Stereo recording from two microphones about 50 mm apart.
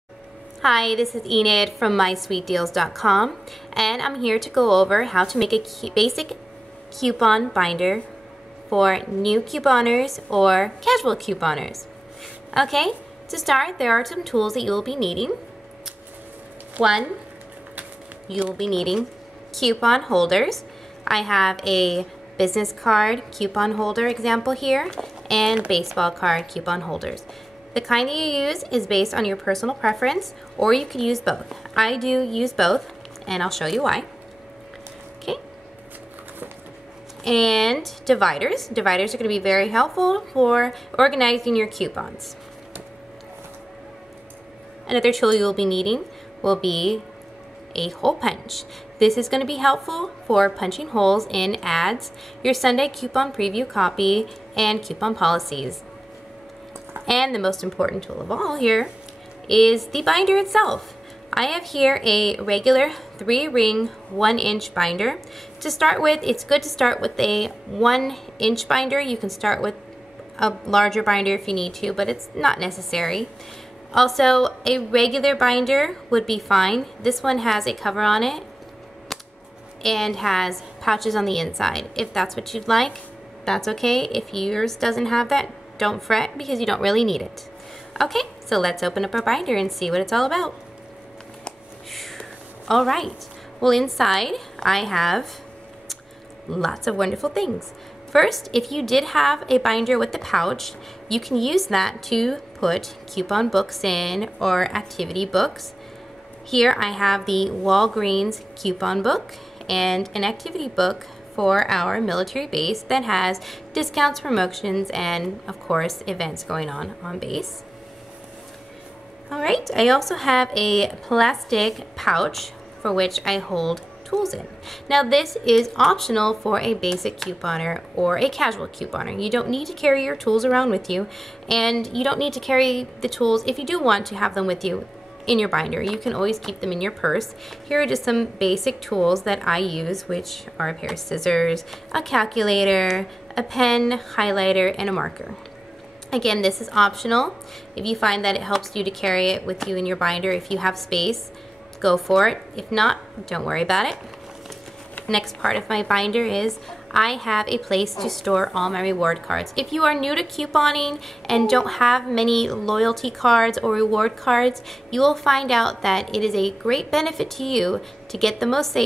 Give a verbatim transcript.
Hi, this is Enid from my sweet deals dot com, and I'm here to go over how to make a basic coupon binder for new couponers or casual couponers. Okay, to start, there are some tools that you will be needing. One, you will be needing coupon holders. I have a business card coupon holder example here and baseball card coupon holders. The kind that you use is based on your personal preference, or you could use both. I do use both, and I'll show you why. Okay. And dividers. Dividers are going to be very helpful for organizing your coupons. Another tool you will be needing will be a hole punch. This is going to be helpful for punching holes in ads, your Sunday coupon preview copy, and coupon policies. And the most important tool of all here is the binder itself. I have here a regular three ring one inch binder. To start with, it's good to start with a one inch binder. You can start with a larger binder if you need to, but it's not necessary. Also, a regular binder would be fine. This one has a cover on it and has pouches on the inside. If that's what you'd like, that's okay. If yours doesn't have that, don't fret, because you don't really need it. Okay, so let's open up our binder and see what it's all about. All right, well, inside I have lots of wonderful things. First, if you did have a binder with the pouch, you can use that to put coupon books in or activity books. Here I have the Walgreens coupon book and an activity book for our military base that has discounts, promotions, and of course events going on on base. Alright, I also have a plastic pouch for which I hold tools in. Now this is optional for a basic couponer or a casual couponer. You don't need to carry your tools around with you, and you don't need to carry the tools if you do want to have them with you in your binder. You can always keep them in your purse. Here are just some basic tools that I use, which are a pair of scissors, a calculator, a pen, highlighter, and a marker. Again, this is optional. If you find that it helps you to carry it with you in your binder, if you have space, go for it. If not, don't worry about it. Next part of my binder is I have a place to store all my reward cards. If you are new to couponing and don't have many loyalty cards or reward cards, you will find out that it is a great benefit to you to get the most savings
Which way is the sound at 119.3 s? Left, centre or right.
Centre.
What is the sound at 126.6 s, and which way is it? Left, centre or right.
A woman's voice, centre.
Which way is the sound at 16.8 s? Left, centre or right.
Centre.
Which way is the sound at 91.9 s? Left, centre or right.
Centre.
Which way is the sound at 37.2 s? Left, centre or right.
Centre.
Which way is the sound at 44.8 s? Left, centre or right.
Centre.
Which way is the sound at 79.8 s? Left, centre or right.
Centre.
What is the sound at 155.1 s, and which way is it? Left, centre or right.
Speech, centre.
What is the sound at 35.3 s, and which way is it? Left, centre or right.
A woman's voice, centre.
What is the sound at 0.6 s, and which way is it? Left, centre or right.
A woman's voice, centre.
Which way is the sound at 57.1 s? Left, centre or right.
Centre.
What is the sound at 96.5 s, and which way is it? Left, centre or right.
A woman's voice, centre.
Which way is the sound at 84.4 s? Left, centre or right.
Centre.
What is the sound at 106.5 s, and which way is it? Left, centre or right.
A woman's voice, centre.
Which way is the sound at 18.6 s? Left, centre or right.
Centre.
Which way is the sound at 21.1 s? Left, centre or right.
Centre.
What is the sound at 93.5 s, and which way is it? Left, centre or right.
A woman's voice, centre.